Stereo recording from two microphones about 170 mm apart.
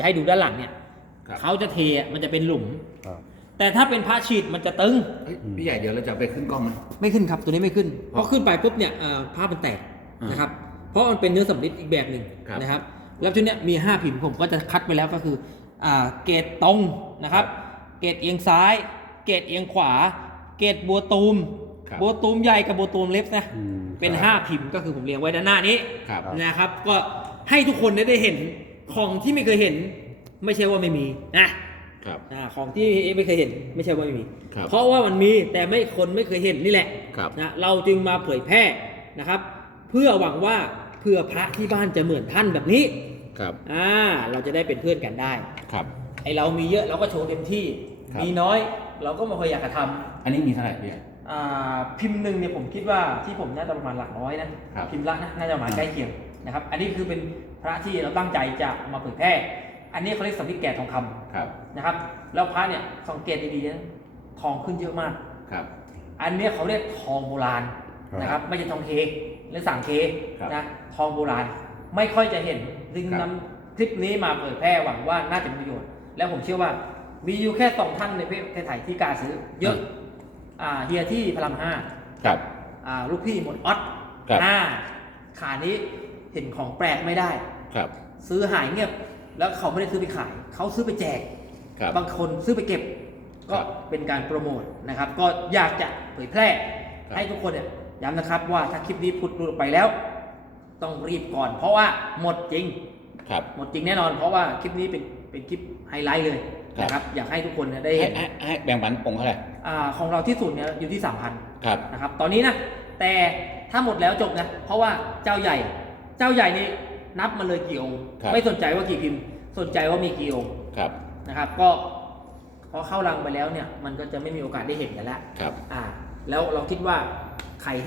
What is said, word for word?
ให้ดูด้านหลังเนี่ยเขาจะเทมันจะเป็นหลุมแต่ถ้าเป็นพระฉีดมันจะตึงพี่ใหญ่เดี๋ยวเราจะไปขึ้นกล้องมั้ยไม่ขึ้นครับตัวนี้ไม่ขึ้นเพราะขึ้นไปปุ๊บเนี่ยภาพมันแตกนะครับเพราะมันเป็นเนื้อสำริดอีกแบบหนึ่งนะครับแล้วทีเนี้ยมีห้าพิมพ์ผมก็จะคัดไปแล้วก็คือเกรดตรงนะครับเกรดเอียงซ้ายเกรดเอียงขวาเกรดบัวตูมบัวตูมใหญ่กับบัวตูมเล็กนะเป็นห้าพิมพ์ก็คือผมเรียงไว้ด้านหน้านี้นะครับก็ให้ทุกคนได้เห็นของที่ไม่เคยเห็นไม่ใช่ว่าไม่มีนะครับของที่ไม่เคยเห็นไม่ใช่ว่าไม่มีเพราะว่ามันมีแต่ไม่คนไม่เคยเห็นนี่แหละนะเราจึงมาเผยแพร่นะครับเพื่อหวังว่าเพื่อพระที่บ้านจะเหมือนท่านแบบนี้ครับอ่าเราจะได้เป็นเพื่อนกันได้ครับไอเรามีเยอะเราก็โชว์เต็มที่มีน้อยเราก็ไม่ค่อยอยากจะทำอันนี้มีเท่าไหร่พี่อ่าพิมพ์หนึ่งเนี่ยผมคิดว่าที่ผมน่าจะประมาณหลักร้อยนะพิมพ์ละนะน่าจะประมาณใกล้เคียงนะครับอันนี้คือเป็นพระที่เราตั้งใจจะมาเผยแพร่อันนี้เขาเรียกสำริดแก่ทองคำนะครับแล้วพระเนี่ยสังเกตดีๆนะทองขึ้นเยอะมากครับอันนี้เขาเรียกทองโบราณนะครับไม่ใช่ทองเคหรือสั่งเคนะทองโบราณไม่ค่อยจะเห็นดึงนำคลิปนี้มาเผยแพร่หวังว่าน่าจะมีประโยชน์แล้วผมเชื่อว่ามีอยู่แค่สองท่านในประเทศไทยที่กล้าซื้อเยอะอ่าเฮียที่พระรามห้าครับอ่าลูกพี่หมดออสอ่าขานี้เห็นของแปลกไม่ได้ครับซื้อหายเงียบแล้วเขาไม่ได้ซื้อไปขายเขาซื้อไปแจกบางคนซื้อไปเก็บก็เป็นการโปรโมทนะครับก็อยากจะเผยแพร่ให้ทุกคนเนี่ยย้ำนะครับว่าถ้าคลิปนี้พูดไปแล้วต้องรีบก่อนเพราะว่าหมดจริงครับหมดจริงแน่นอนเพราะว่าคลิปนี้เป็นเป็นคลิปไฮไลท์เลยนะครับอยากให้ทุกคนได้เห็นให้แบ่งปันองค์เท่าไหร่อ่าของเราที่สุดเนี่ยอยู่ที่ สามพัน ครับนะครับตอนนี้นะแต่ถ้าหมดแล้วจบนะเพราะว่าเจ้าใหญ่เจ้าใหญ่นี่นับมาเลยกี่องค์ไม่สนใจว่ากี่พิมพ์สนใจว่ามีกี่องค์ครับนะครับก็พอเข้ารังไปแล้วเนี่ยมันก็จะไม่มีโอกาสได้เห็นกันแล้วครับอ่าแล้วเราคิดว่าใคร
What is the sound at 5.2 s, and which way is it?
A man's voice, 60° left (ahead or behind).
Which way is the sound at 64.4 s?
15° right (ahead or behind).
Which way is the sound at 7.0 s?
50° right (ahead or behind).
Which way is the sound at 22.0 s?
45° right (ahead or behind).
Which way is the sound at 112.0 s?
15° right (ahead or behind).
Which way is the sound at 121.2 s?
15° right (ahead or behind).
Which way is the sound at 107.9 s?
45° left (ahead or behind).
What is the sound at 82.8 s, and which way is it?
Speech, 15° right (ahead or behind).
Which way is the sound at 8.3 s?
75° right (ahead or behind).